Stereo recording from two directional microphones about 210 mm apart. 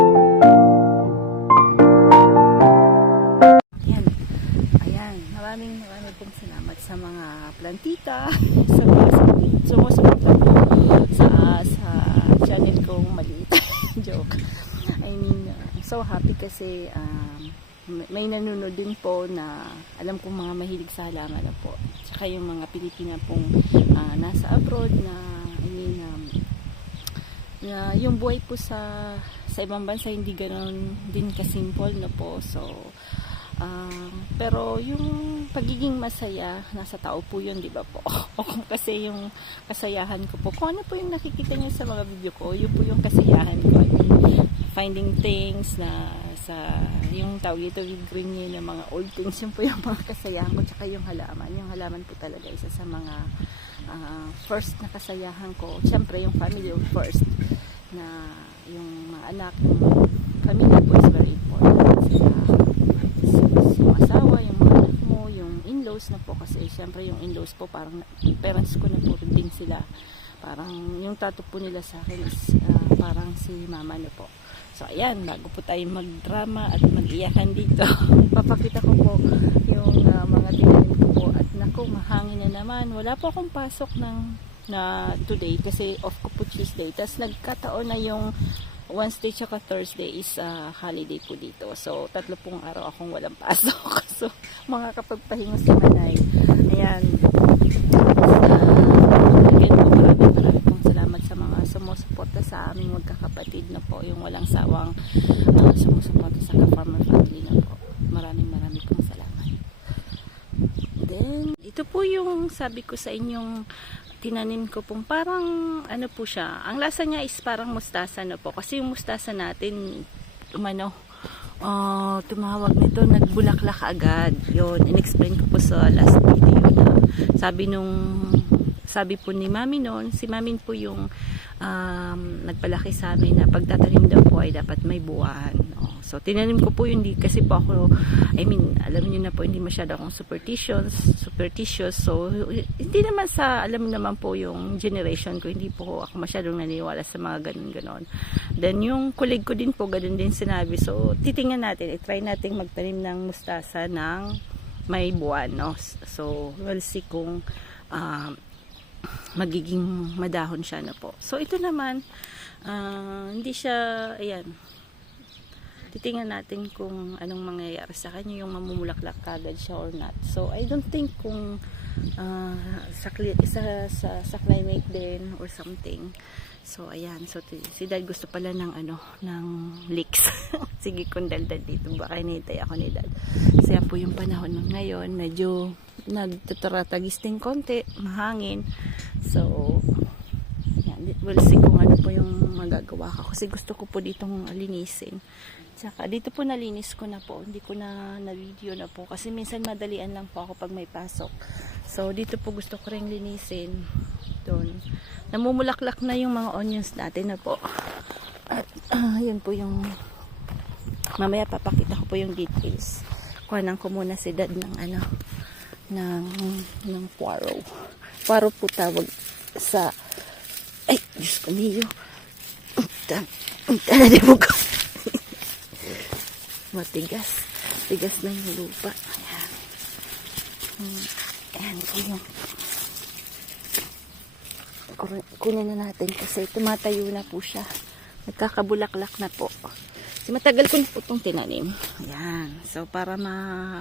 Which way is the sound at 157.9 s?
Centre (ahead or behind).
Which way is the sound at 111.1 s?
15° left (ahead or behind).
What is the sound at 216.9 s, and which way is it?
Speech, 25° right (ahead or behind).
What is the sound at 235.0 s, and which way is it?
Speech, 15° right (ahead or behind).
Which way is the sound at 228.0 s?
5° right (ahead or behind).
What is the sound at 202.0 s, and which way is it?
Speech, 10° right (ahead or behind).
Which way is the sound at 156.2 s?
15° left (ahead or behind).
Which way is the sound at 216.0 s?
5° right (ahead or behind).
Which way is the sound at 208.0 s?
30° right (ahead or behind).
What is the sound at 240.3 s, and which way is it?
Speech, 35° right (ahead or behind).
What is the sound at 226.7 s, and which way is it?
Speech, 15° left (ahead or behind).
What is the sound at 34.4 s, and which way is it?
Speech, 20° left (ahead or behind).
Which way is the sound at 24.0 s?
20° left (ahead or behind).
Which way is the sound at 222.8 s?
Centre (ahead or behind).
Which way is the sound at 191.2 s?
5° right (ahead or behind).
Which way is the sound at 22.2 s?
25° left (ahead or behind).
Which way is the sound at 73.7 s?
15° left (ahead or behind).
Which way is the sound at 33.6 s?
20° left (ahead or behind).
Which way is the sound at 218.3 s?
5° right (ahead or behind).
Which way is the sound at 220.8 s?
35° right (ahead or behind).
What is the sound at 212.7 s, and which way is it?
Speech, 15° right (ahead or behind).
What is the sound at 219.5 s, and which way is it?
Speech, 15° right (ahead or behind).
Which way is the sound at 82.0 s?
20° left (ahead or behind).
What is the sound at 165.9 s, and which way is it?
A man's voice, centre (ahead or behind).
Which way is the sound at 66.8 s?
20° left (ahead or behind).